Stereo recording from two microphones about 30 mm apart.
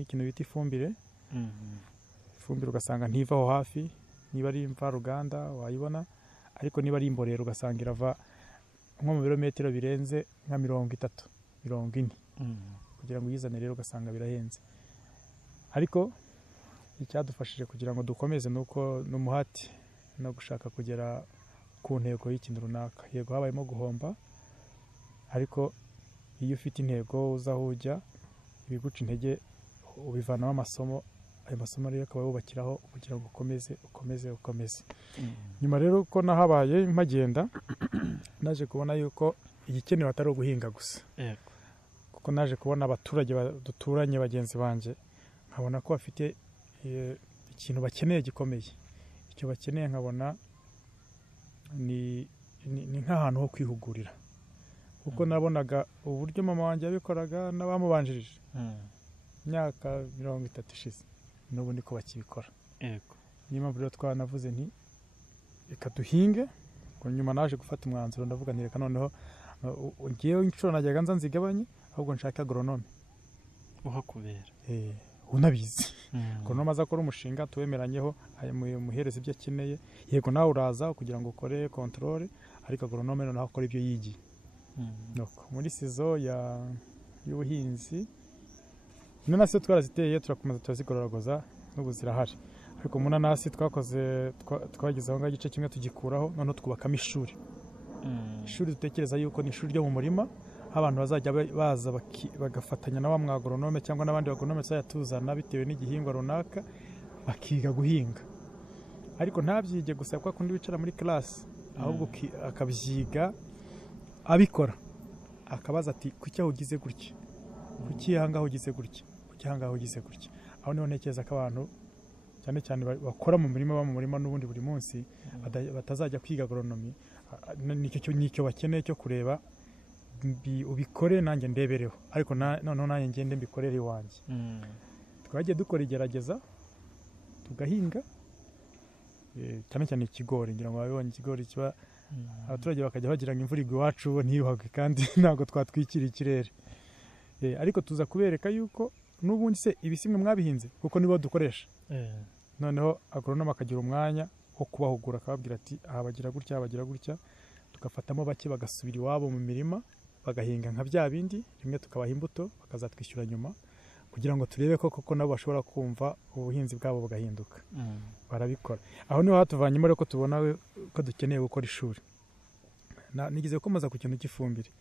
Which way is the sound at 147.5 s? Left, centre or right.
Centre.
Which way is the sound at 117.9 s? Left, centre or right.
Centre.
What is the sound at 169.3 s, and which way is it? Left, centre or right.
Speech, centre.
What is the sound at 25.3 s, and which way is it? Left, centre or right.
Speech, right.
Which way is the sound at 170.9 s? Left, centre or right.
Left.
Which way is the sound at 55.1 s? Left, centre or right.
Centre.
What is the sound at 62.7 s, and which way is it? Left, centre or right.
Speech, centre.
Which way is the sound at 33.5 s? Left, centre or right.
Left.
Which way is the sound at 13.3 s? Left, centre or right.
Centre.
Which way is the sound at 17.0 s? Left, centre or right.
Centre.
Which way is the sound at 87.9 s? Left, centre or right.
Centre.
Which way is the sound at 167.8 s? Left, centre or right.
Centre.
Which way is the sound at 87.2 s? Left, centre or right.
Centre.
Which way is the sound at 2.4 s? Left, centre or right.
Centre.